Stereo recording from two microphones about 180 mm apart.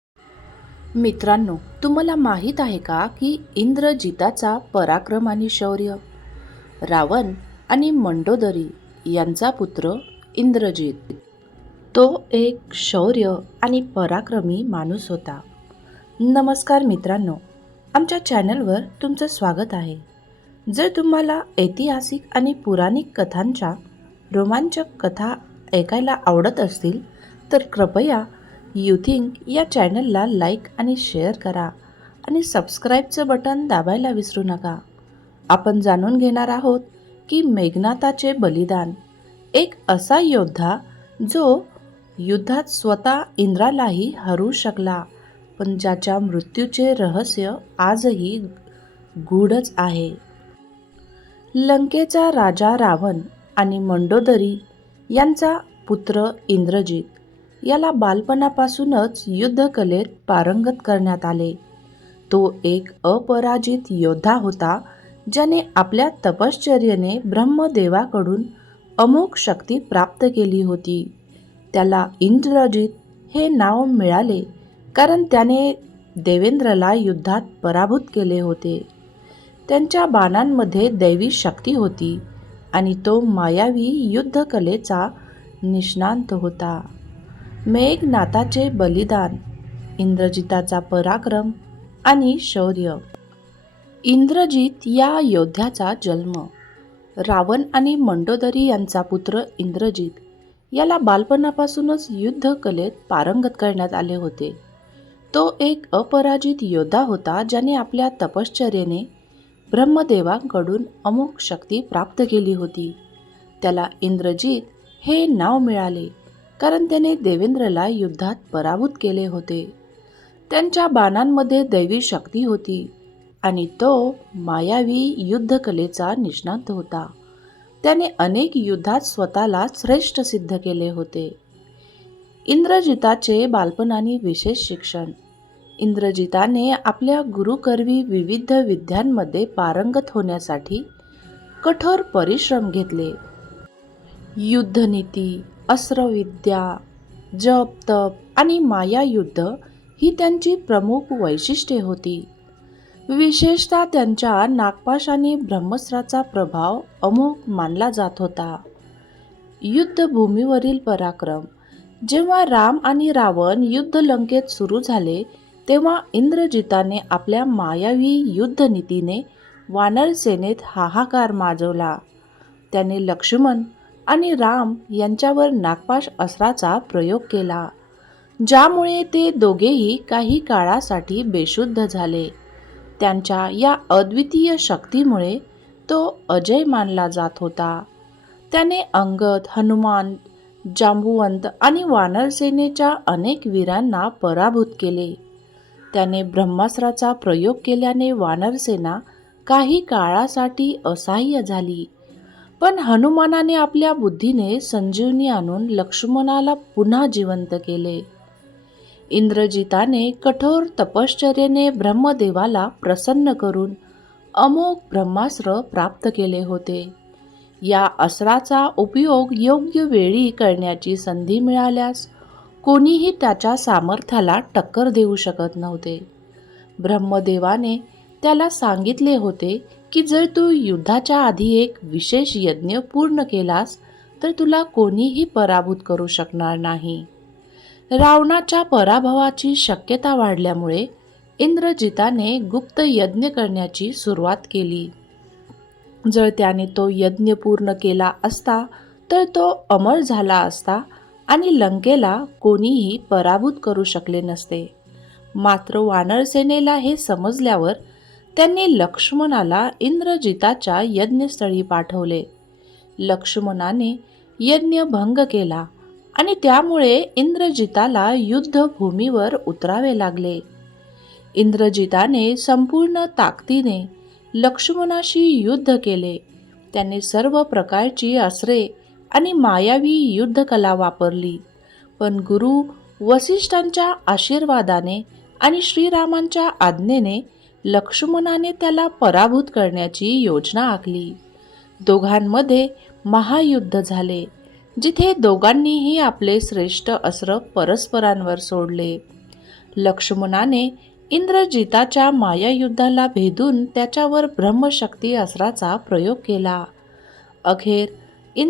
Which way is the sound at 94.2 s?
25° left (ahead or behind).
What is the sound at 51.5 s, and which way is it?
Speech, 20° left (ahead or behind).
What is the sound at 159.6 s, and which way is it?
Speech, 20° left (ahead or behind).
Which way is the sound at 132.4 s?
20° left (ahead or behind).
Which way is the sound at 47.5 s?
25° left (ahead or behind).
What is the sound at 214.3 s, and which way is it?
A woman's voice, 20° left (ahead or behind).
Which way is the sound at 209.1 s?
25° left (ahead or behind).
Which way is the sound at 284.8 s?
30° left (ahead or behind).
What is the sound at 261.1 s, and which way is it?
Speech, 25° left (ahead or behind).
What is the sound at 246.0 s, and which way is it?
A woman's voice, 25° left (ahead or behind).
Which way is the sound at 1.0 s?
20° left (ahead or behind).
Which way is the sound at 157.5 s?
25° left (ahead or behind).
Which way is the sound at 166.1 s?
20° left (ahead or behind).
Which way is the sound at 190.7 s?
25° left (ahead or behind).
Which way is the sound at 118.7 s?
20° left (ahead or behind).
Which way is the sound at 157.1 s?
10° left (ahead or behind).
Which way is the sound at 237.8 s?
30° left (ahead or behind).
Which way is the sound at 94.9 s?
25° left (ahead or behind).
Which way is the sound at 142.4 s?
20° left (ahead or behind).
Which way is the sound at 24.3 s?
20° left (ahead or behind).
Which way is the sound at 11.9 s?
5° left (ahead or behind).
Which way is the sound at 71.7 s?
20° left (ahead or behind).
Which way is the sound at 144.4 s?
20° left (ahead or behind).